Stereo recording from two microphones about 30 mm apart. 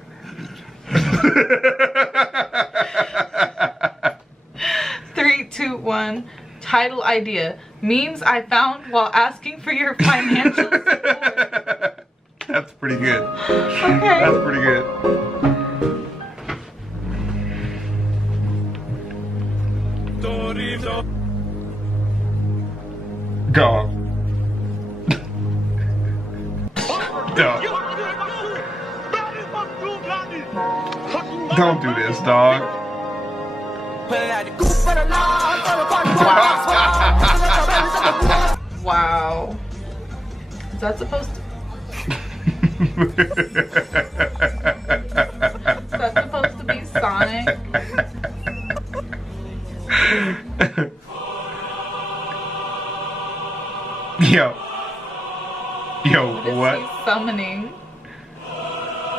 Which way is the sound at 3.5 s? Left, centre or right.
Centre.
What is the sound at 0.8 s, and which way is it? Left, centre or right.
Chuckle, centre.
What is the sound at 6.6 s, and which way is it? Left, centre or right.
A woman's voice, centre.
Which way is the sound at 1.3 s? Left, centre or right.
Centre.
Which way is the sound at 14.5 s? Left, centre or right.
Right.